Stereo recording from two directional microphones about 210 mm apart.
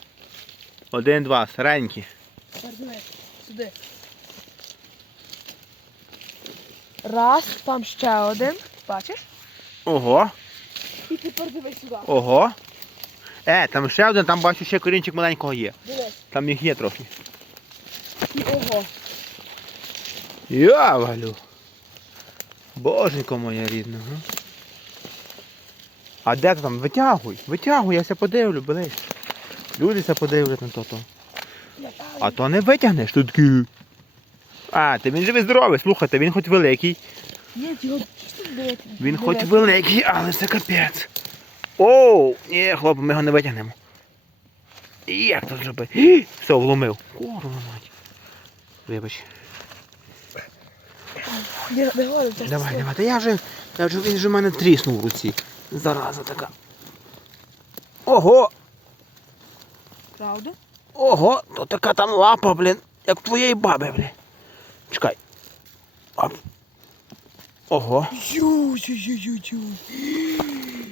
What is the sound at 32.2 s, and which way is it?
Speech, 15° left (ahead or behind).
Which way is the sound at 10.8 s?
45° right (ahead or behind).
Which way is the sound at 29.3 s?
15° left (ahead or behind).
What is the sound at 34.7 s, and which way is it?
Speech, 10° left (ahead or behind).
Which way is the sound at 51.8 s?
45° left (ahead or behind).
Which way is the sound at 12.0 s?
10° left (ahead or behind).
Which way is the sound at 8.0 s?
15° left (ahead or behind).